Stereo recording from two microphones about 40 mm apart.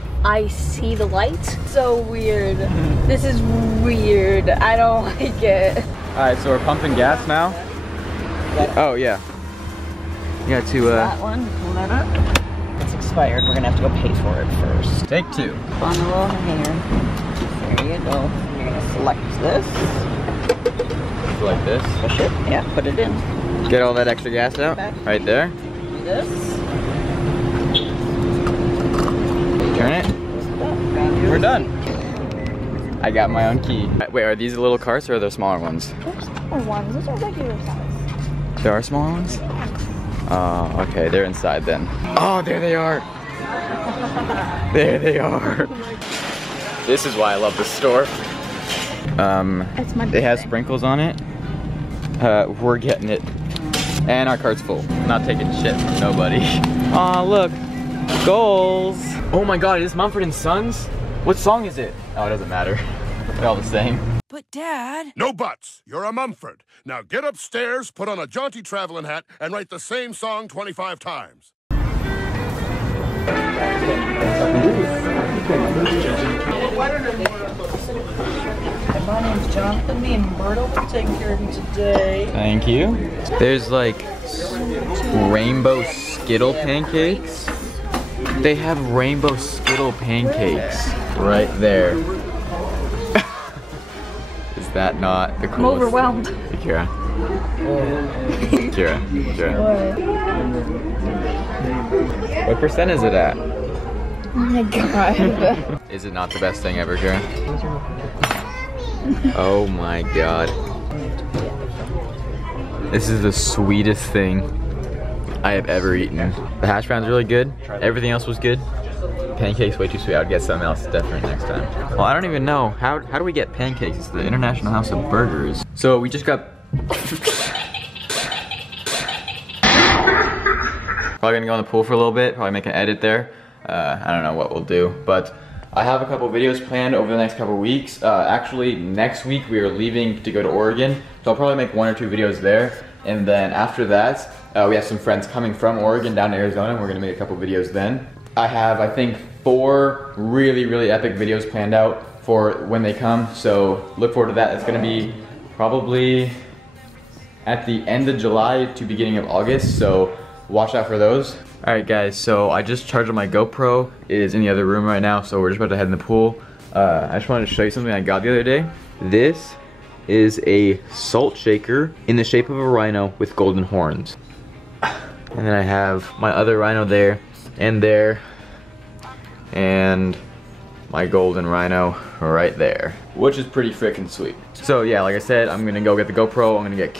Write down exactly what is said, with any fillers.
I see the light. So weird. This is weird. I don't like it. Alright, so we're pumping gas now. Oh yeah. Yeah, to uh that one, pull that up. It's expired. We're gonna have to go pay for it first. Take two. On the little hanger. There you go. You're gonna select this. Like this. Push it. Yeah, put it in. Get all that extra gas out. Back. Right there. Do this. Turn it. We're done. I got my own key. Wait, are these the little carts or are those smaller ones? They're smaller ones. Those are regular size. There are smaller ones? Oh, uh, okay. They're inside then. Oh, there they are. There they are. This is why I love this store. Um, it has sprinkles on it. Uh, we're getting it. And our cart's full. I'm not taking shit from nobody. Aw, oh, look. Goals. Oh my god, is Mumford and Sons? What song is it? Oh, it doesn't matter. They're all the same. But Dad. No buts. You're a Mumford. Now get upstairs, put on a jaunty traveling hat, and write the same song twenty-five times. My name's Jonathan. Me and Myrtle will take care of you today. Thank you. There's like rainbow Skittle pancakes. They have rainbow Skittle pancakes right there. Is that not the coolest? I'm overwhelmed. Hey, Kira. Kira. Kira. What? What percent is it at? Oh my god. Is it not the best thing ever, Kira? Oh my god. This is the sweetest thing I have ever eaten. The hash brown's really good. Everything else was good. Pancakes way too sweet. I would get something else definitely next time. Well, I don't even know. How, how do we get pancakes? It's the International House of Burgers. So we just got... Probably gonna go in the pool for a little bit. Probably make an edit there. Uh, I don't know what we'll do. But I have a couple videos planned over the next couple weeks. Uh, actually, next week we are leaving to go to Oregon. So I'll probably make one or two videos there. And then after that, uh, we have some friends coming from Oregon down to Arizona, and we're gonna make a couple videos then. I have, I think, four really, really epic videos planned out for when they come, so look forward to that. It's gonna be probably at the end of July to beginning of August, so watch out for those. All right, guys, so I just charged on my GoPro. It is in the other room right now, so we're just about to head in the pool. Uh, I just wanted to show you something I got the other day. This is a salt shaker in the shape of a rhino with golden horns. And then I have my other rhino there and there, and my golden rhino right there, which is pretty freaking sweet. So yeah, like I said, I'm gonna go get the GoPro, I'm gonna get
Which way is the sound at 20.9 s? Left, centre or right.
Centre.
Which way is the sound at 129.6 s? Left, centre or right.
Left.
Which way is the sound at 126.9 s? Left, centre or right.
Centre.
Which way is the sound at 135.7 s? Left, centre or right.
Centre.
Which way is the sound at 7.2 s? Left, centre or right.
Left.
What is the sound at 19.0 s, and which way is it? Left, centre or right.
Speech, left.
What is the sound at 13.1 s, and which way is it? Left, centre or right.
Speech, centre.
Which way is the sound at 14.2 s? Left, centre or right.
Centre.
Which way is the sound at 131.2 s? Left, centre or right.
Centre.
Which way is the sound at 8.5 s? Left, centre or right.
Centre.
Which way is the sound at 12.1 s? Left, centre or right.
Centre.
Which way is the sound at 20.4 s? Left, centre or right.
Centre.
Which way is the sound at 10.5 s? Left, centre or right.
Left.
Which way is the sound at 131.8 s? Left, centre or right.
Left.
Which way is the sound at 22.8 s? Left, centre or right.
Left.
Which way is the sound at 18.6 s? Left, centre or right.
Centre.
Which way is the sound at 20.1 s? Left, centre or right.
Centre.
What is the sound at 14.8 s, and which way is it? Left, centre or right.
Speech, left.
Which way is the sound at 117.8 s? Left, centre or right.
Left.